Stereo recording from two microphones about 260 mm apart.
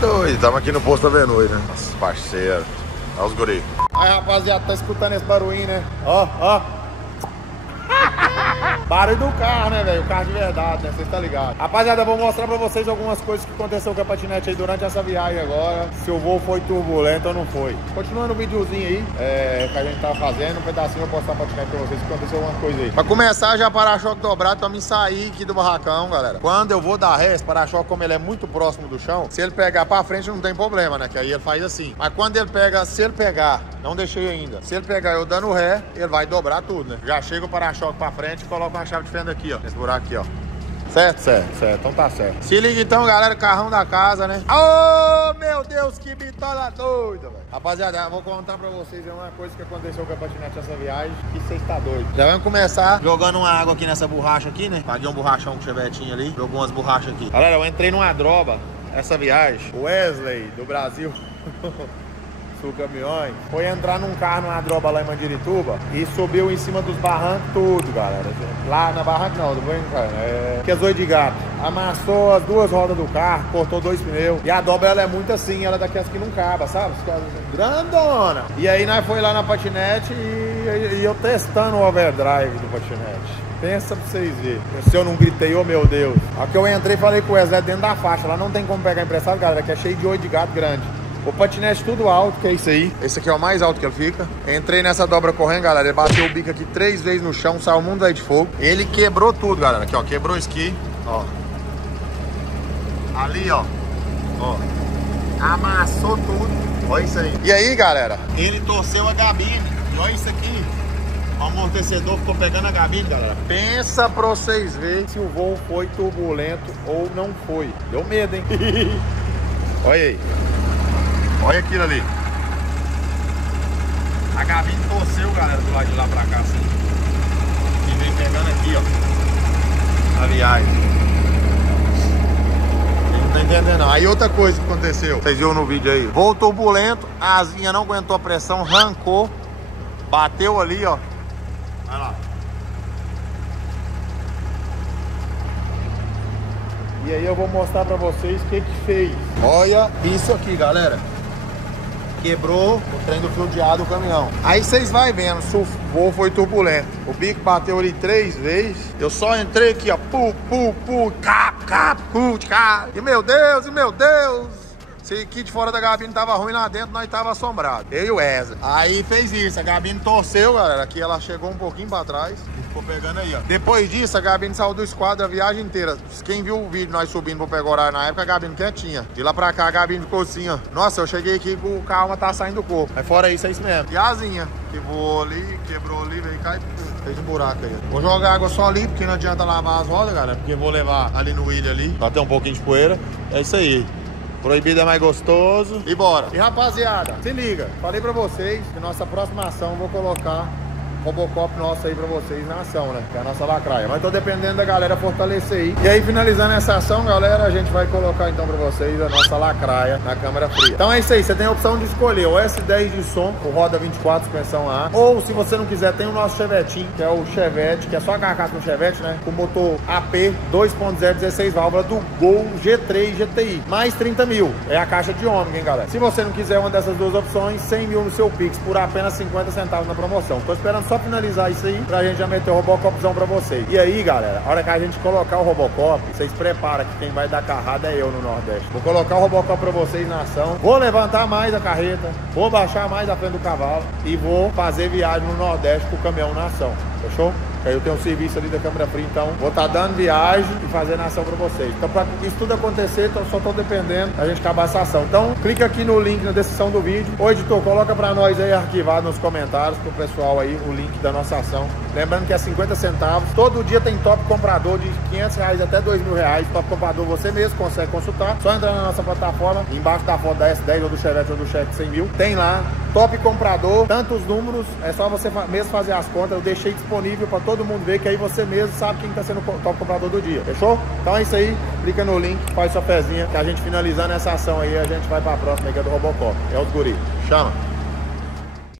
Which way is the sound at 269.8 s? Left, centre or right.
Centre.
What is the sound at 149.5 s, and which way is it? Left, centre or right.
Speech, right.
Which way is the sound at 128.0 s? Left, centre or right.
Centre.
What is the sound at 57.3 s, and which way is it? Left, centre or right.
Speech, right.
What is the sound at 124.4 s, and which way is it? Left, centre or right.
Speech, centre.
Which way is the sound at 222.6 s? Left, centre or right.
Centre.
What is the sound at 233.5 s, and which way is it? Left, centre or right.
Speech, centre.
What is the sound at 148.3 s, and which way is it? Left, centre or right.
Speech, centre.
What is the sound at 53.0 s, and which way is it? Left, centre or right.
Speech, right.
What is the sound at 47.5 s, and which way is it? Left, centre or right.
A man's voice, right.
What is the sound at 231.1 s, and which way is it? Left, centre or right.
Speech, centre.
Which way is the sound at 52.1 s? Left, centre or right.
Right.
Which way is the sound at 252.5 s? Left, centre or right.
Centre.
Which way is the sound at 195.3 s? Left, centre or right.
Right.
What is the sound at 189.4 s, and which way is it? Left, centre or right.
A man's voice, right.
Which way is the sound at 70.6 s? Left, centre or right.
Centre.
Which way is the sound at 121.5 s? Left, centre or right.
Centre.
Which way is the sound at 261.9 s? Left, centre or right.
Centre.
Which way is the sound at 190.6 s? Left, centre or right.
Right.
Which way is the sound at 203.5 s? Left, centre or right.
Centre.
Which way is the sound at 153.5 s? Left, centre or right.
Centre.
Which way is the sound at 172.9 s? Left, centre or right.
Right.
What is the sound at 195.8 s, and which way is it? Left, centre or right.
Speech, centre.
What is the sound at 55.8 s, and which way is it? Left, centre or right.
Speech, centre.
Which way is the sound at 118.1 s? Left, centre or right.
Centre.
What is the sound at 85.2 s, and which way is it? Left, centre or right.
Speech, centre.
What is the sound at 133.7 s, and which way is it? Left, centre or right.
Speech, right.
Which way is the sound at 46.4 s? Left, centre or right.
Centre.